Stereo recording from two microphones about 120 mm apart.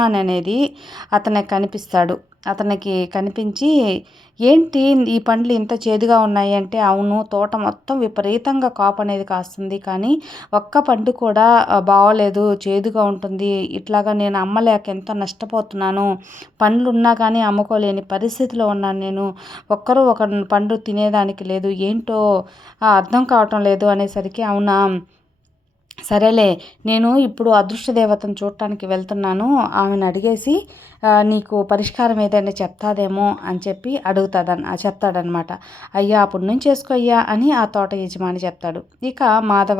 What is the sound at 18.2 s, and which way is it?
A woman's voice, 5° left (ahead or behind).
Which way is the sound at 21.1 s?
5° left (ahead or behind).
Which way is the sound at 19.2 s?
30° right (ahead or behind).